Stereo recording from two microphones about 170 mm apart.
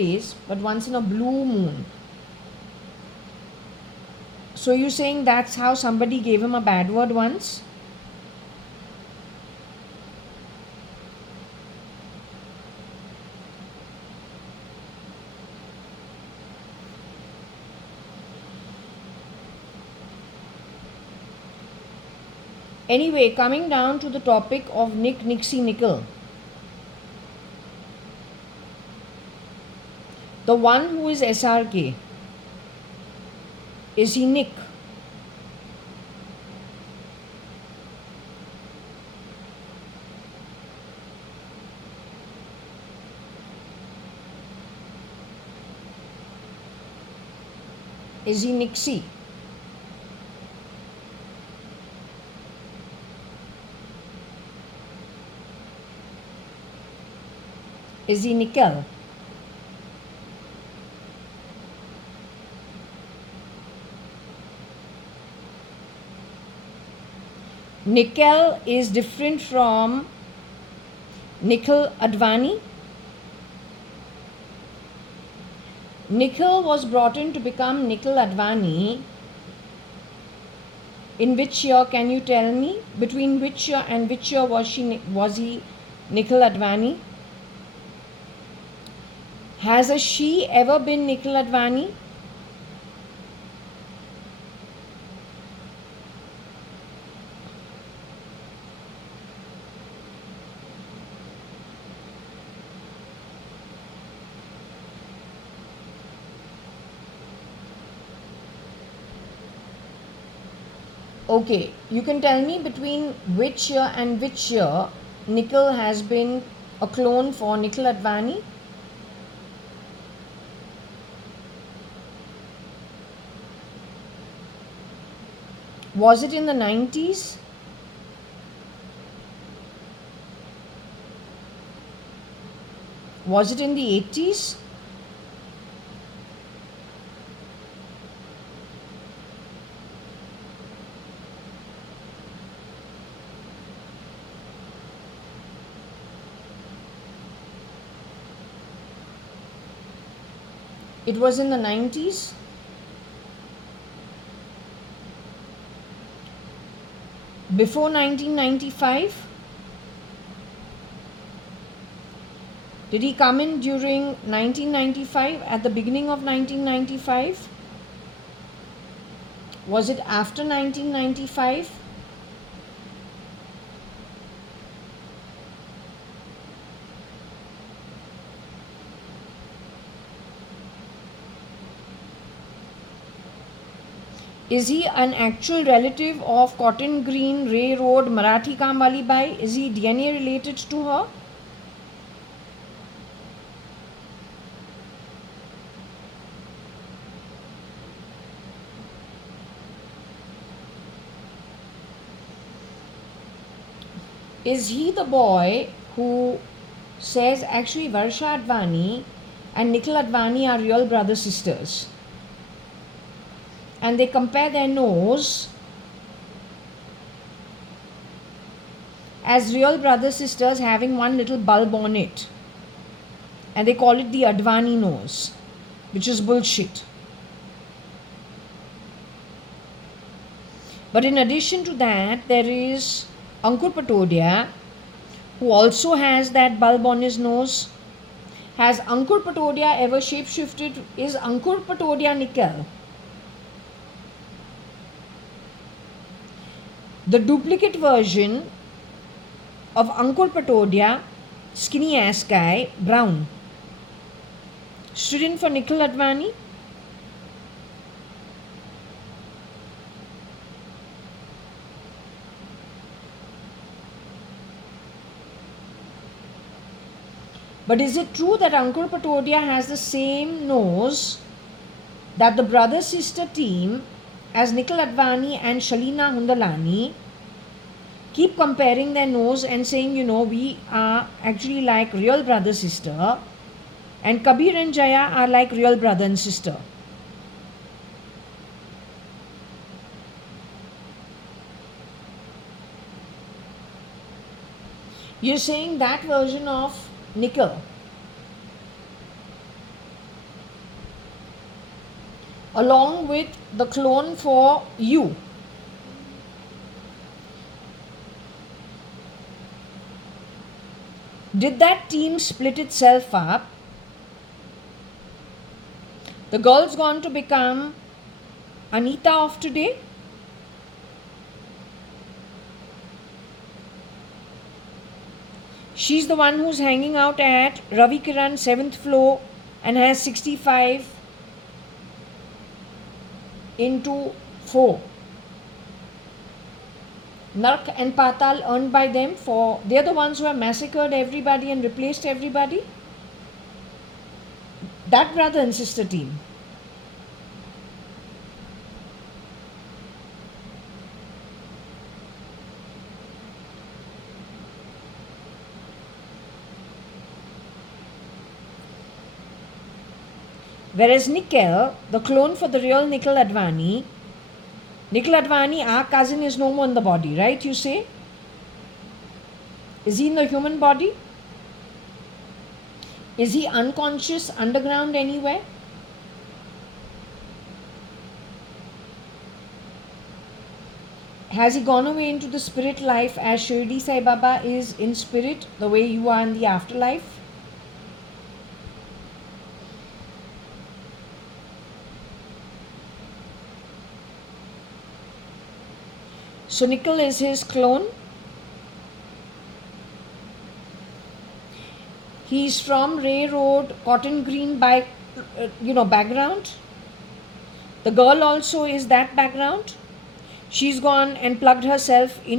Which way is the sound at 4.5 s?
25° left (ahead or behind).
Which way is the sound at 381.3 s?
30° left (ahead or behind).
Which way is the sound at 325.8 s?
30° left (ahead or behind).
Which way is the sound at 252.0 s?
35° left (ahead or behind).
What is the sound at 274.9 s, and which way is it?
A woman's voice, 30° left (ahead or behind).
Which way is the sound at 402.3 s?
30° left (ahead or behind).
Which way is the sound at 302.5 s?
30° left (ahead or behind).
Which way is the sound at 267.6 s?
30° left (ahead or behind).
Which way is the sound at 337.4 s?
30° left (ahead or behind).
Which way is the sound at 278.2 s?
30° left (ahead or behind).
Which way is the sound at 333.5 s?
30° left (ahead or behind).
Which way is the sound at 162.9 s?
25° left (ahead or behind).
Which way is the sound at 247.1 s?
30° left (ahead or behind).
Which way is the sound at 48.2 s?
35° left (ahead or behind).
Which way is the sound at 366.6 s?
35° left (ahead or behind).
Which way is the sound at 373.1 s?
30° left (ahead or behind).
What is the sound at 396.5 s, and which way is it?
A woman's voice, 30° left (ahead or behind).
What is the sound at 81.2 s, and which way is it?
A woman's voice, 30° left (ahead or behind).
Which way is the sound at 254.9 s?
35° left (ahead or behind).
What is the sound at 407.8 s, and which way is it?
A woman's voice, 30° left (ahead or behind).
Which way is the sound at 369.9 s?
30° left (ahead or behind).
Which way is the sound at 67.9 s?
35° left (ahead or behind).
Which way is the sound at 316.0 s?
30° left (ahead or behind).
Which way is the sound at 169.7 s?
25° left (ahead or behind).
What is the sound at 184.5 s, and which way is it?
A woman's voice, 25° left (ahead or behind).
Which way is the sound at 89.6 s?
35° left (ahead or behind).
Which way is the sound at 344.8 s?
35° left (ahead or behind).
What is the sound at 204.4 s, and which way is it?
A woman's voice, 30° left (ahead or behind).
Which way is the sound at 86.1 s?
35° left (ahead or behind).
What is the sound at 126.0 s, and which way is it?
Speech, 25° left (ahead or behind).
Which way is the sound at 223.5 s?
30° left (ahead or behind).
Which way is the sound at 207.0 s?
30° left (ahead or behind).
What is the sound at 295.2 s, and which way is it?
A woman's voice, 25° left (ahead or behind).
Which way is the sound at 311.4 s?
30° left (ahead or behind).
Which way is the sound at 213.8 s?
30° left (ahead or behind).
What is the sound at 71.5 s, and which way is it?
A woman's voice, 35° left (ahead or behind).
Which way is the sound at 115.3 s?
25° left (ahead or behind).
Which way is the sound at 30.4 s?
30° left (ahead or behind).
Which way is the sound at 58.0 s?
35° left (ahead or behind).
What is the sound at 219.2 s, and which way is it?
A woman's voice, 30° left (ahead or behind).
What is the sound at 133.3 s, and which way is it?
Speech, 25° left (ahead or behind).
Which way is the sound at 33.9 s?
30° left (ahead or behind).